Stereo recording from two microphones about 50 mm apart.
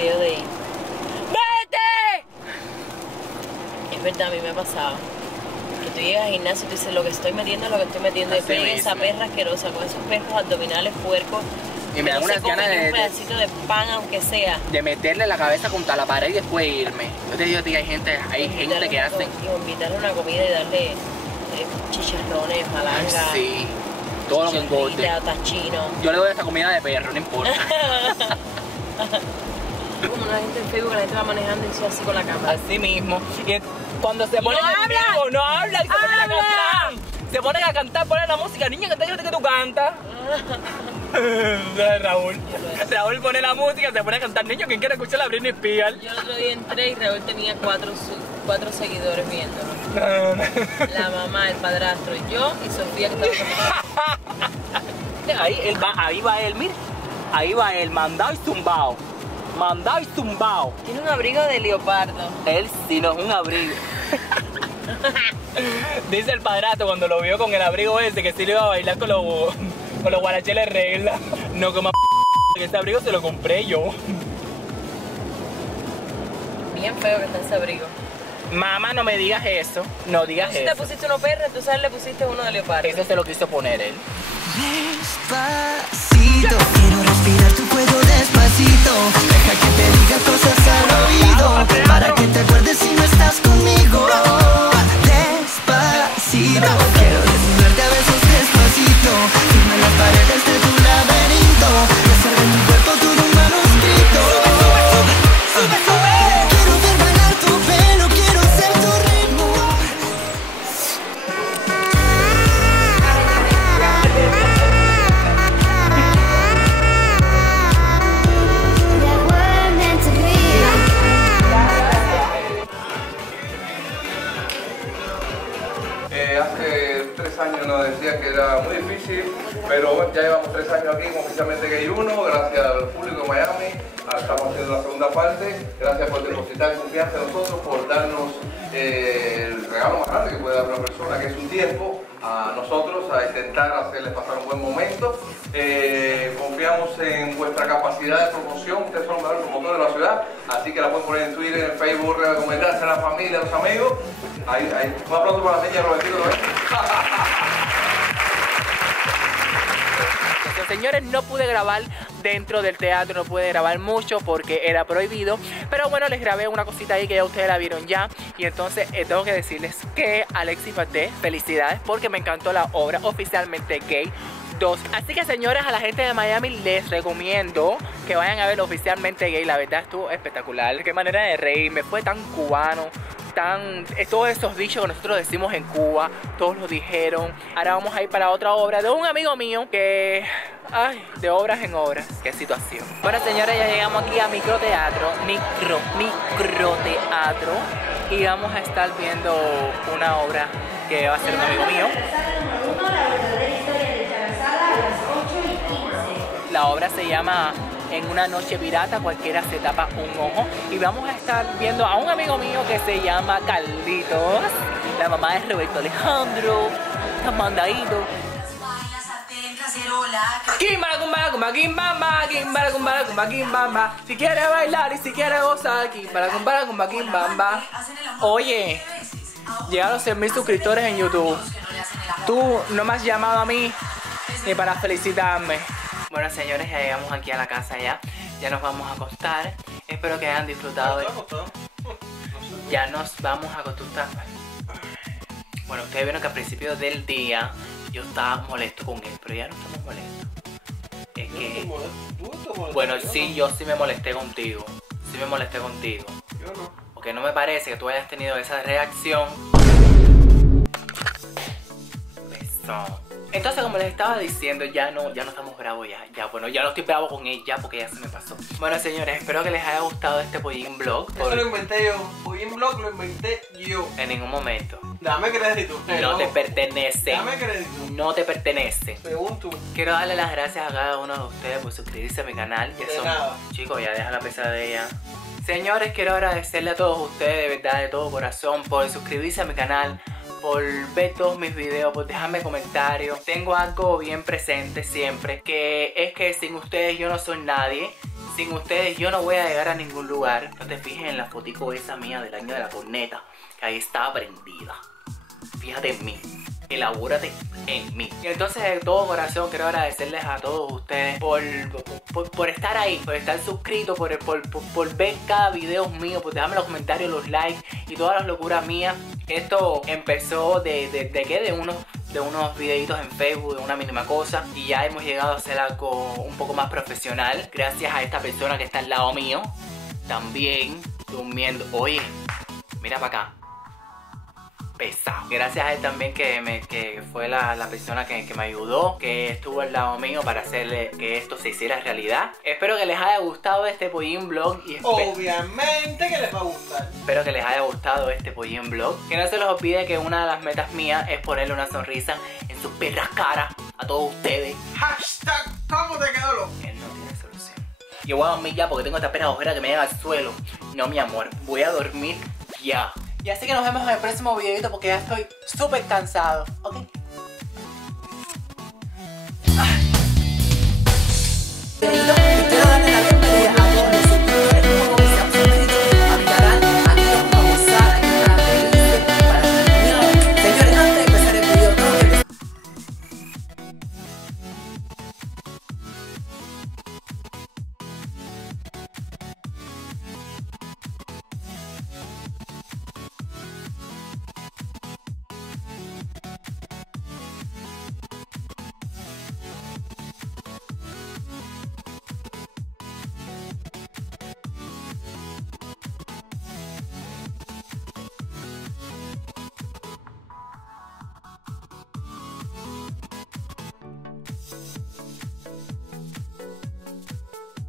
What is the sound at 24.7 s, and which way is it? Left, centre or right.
Speech, centre.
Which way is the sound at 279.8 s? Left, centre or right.
Centre.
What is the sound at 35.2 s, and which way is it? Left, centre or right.
Speech, centre.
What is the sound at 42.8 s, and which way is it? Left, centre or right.
Speech, right.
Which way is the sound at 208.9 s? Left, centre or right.
Centre.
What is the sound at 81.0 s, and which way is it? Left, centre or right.
Speech, centre.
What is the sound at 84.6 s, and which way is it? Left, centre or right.
Music, centre.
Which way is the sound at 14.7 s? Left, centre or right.
Right.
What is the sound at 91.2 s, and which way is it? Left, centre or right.
Music, centre.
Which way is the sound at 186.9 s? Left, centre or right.
Centre.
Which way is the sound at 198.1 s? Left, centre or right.
Centre.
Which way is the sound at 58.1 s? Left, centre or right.
Centre.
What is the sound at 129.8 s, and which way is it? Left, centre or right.
Music, centre.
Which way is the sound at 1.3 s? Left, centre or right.
Centre.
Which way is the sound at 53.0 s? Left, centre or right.
Centre.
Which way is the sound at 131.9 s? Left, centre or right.
Centre.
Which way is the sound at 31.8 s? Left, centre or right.
Right.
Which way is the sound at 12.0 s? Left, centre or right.
Centre.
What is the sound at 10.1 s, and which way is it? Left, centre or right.
Speech, centre.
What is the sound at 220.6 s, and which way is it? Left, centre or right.
A woman's voice, centre.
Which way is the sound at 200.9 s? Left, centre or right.
Centre.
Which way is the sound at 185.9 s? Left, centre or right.
Centre.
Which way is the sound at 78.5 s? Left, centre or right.
Right.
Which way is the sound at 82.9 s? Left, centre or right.
Right.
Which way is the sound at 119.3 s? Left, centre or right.
Centre.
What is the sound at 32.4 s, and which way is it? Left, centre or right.
Speech, right.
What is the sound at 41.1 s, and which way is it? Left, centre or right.
Speech, right.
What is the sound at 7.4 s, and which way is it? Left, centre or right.
Speech, centre.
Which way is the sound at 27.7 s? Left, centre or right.
Centre.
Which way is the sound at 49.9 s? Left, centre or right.
Right.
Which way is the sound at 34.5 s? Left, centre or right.
Centre.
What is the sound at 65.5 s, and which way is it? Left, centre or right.
Speech, right.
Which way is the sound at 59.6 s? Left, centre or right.
Right.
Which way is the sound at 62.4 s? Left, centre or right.
Right.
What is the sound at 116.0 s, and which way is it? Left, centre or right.
Music, centre.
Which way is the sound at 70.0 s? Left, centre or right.
Centre.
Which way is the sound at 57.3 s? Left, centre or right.
Right.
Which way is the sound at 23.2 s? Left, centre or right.
Right.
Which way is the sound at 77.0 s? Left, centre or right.
Centre.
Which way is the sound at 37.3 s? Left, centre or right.
Right.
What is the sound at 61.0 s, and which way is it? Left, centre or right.
Speech, right.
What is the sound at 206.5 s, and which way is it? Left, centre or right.
Speech, centre.